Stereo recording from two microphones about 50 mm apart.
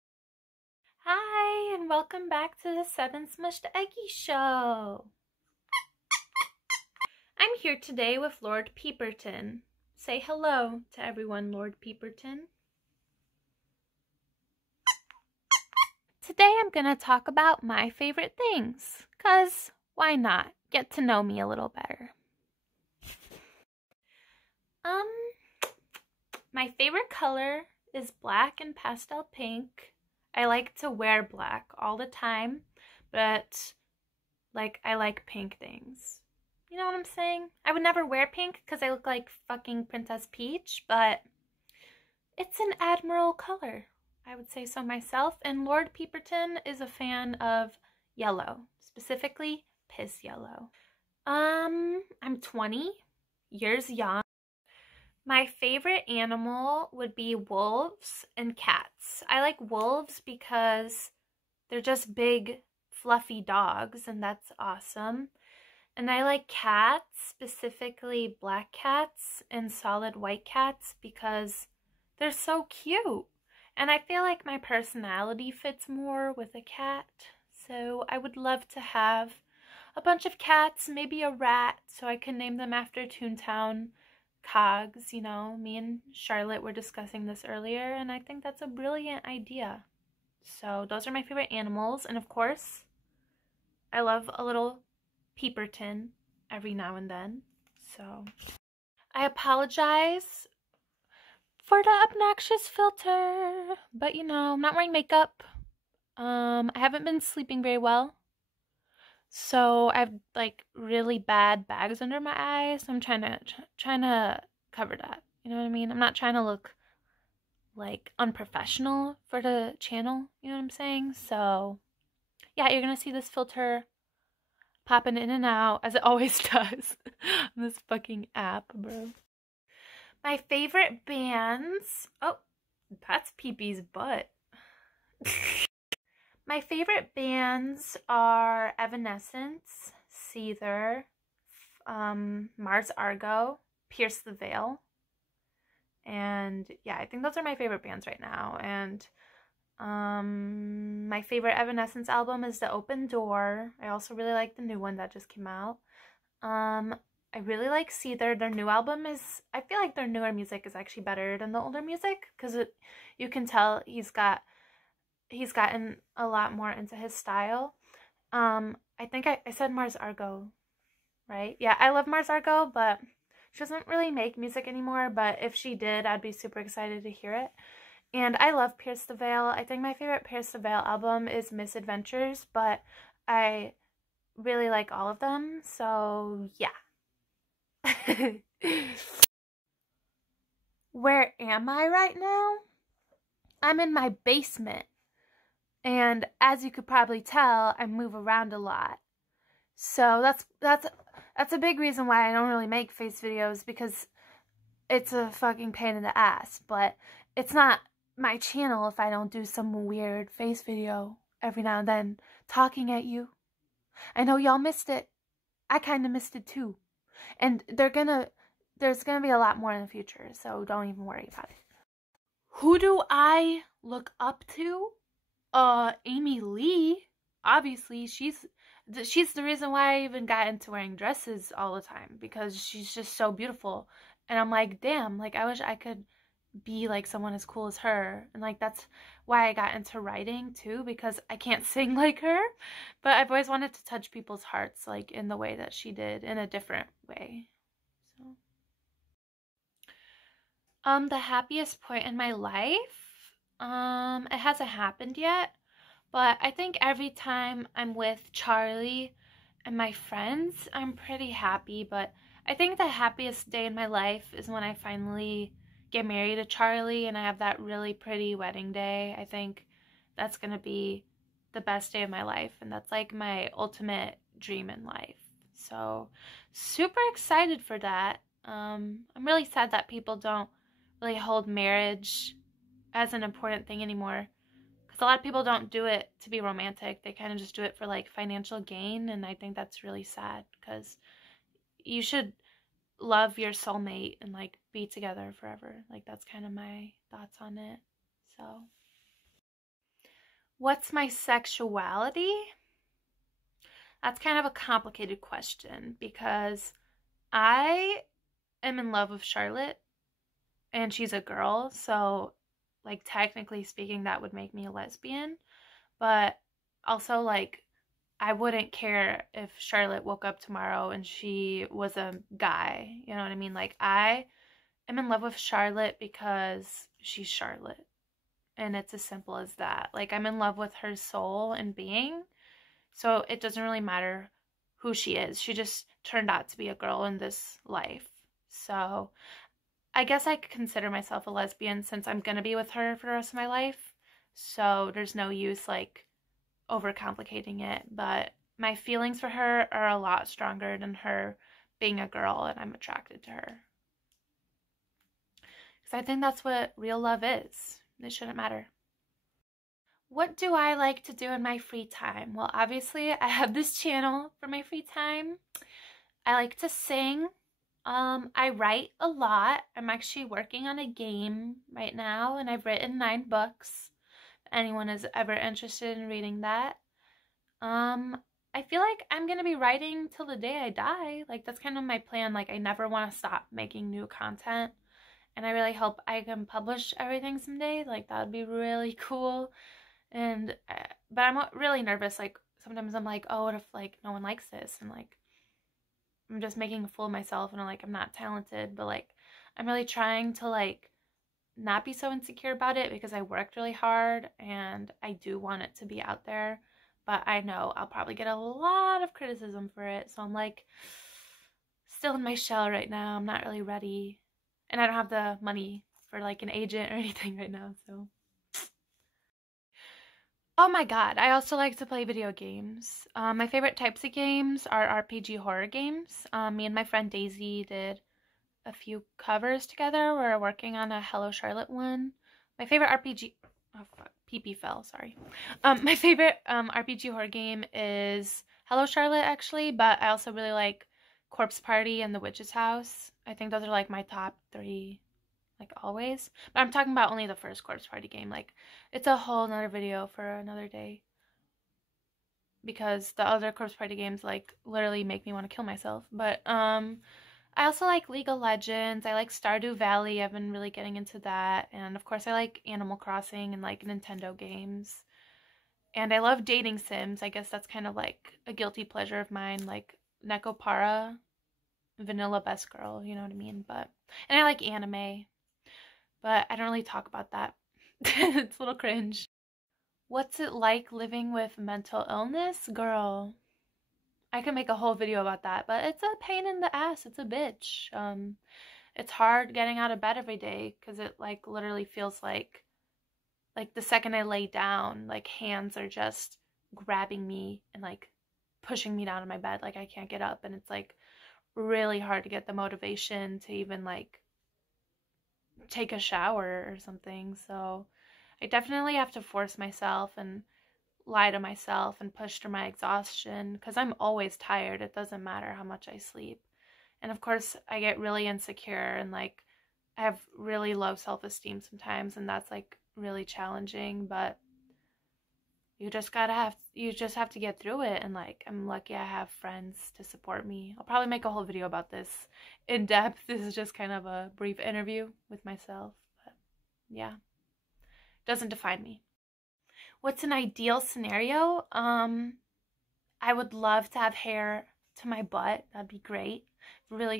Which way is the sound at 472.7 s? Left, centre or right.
Right.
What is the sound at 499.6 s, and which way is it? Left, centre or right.
Speech, centre.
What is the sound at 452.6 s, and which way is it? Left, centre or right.
Speech, centre.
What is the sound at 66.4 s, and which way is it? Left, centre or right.
A woman's voice, centre.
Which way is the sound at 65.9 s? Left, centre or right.
Centre.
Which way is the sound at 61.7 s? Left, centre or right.
Centre.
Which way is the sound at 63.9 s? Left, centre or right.
Centre.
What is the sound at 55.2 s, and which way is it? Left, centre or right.
Speech, centre.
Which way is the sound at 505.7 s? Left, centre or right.
Centre.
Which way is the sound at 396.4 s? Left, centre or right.
Centre.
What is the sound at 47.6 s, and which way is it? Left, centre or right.
Speech, centre.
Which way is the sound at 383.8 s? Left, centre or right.
Right.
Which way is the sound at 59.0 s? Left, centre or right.
Centre.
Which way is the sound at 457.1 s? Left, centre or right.
Centre.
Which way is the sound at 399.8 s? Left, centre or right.
Right.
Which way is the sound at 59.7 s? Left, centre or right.
Centre.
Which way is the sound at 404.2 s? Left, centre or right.
Right.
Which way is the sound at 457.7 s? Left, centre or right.
Centre.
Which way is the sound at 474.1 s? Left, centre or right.
Centre.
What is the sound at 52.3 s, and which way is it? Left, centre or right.
A woman's voice, centre.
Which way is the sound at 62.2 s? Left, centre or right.
Centre.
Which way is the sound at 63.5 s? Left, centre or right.
Centre.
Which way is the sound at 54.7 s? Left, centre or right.
Centre.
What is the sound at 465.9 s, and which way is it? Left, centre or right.
Speech, centre.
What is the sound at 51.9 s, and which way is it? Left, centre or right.
Speech, centre.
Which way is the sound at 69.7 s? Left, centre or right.
Centre.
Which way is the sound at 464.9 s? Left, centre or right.
Centre.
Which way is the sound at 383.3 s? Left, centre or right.
Centre.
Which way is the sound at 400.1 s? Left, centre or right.
Centre.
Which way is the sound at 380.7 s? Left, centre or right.
Centre.